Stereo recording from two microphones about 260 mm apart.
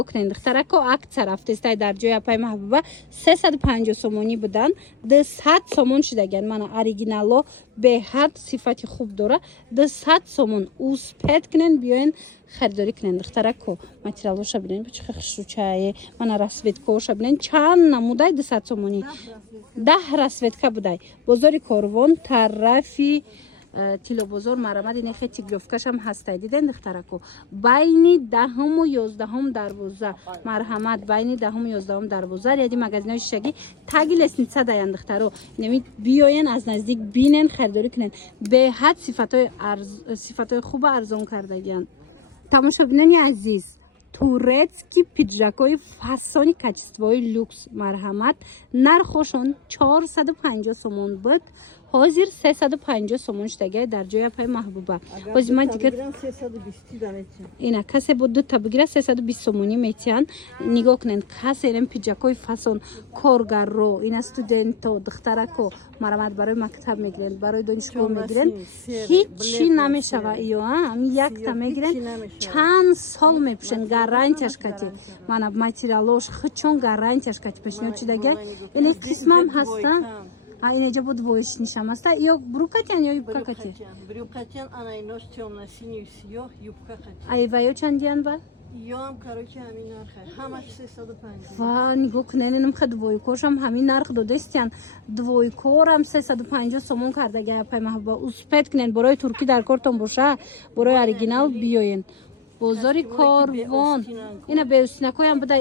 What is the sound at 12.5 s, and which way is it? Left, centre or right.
Speech, left.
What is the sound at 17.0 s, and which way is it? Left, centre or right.
A woman's voice, centre.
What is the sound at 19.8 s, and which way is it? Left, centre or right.
A woman's voice, centre.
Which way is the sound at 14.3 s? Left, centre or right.
Right.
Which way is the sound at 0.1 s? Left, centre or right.
Centre.